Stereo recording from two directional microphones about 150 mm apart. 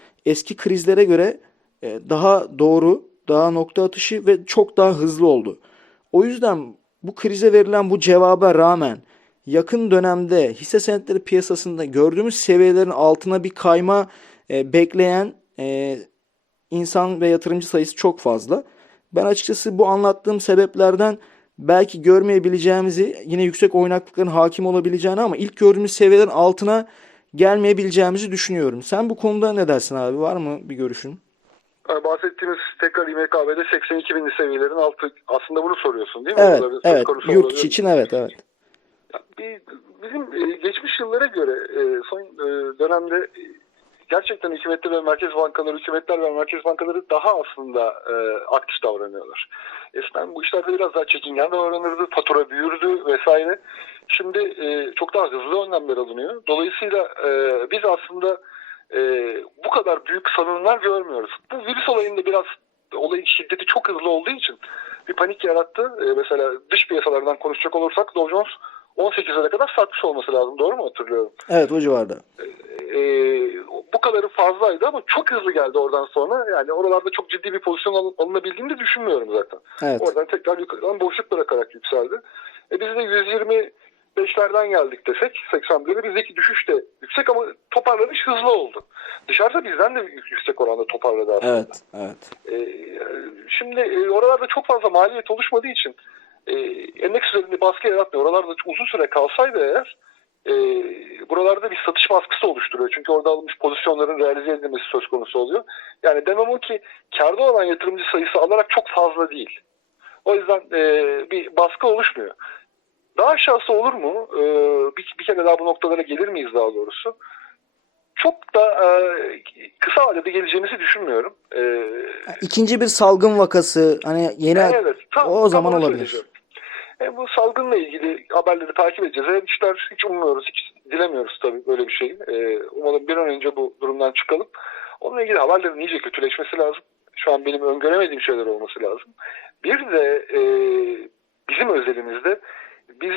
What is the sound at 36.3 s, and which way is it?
Speech, 15° left (ahead or behind).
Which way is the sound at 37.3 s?
15° left (ahead or behind).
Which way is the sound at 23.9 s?
10° left (ahead or behind).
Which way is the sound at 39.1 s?
35° left (ahead or behind).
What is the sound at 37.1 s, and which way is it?
Speech, 35° left (ahead or behind).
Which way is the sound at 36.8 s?
10° left (ahead or behind).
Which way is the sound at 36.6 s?
40° left (ahead or behind).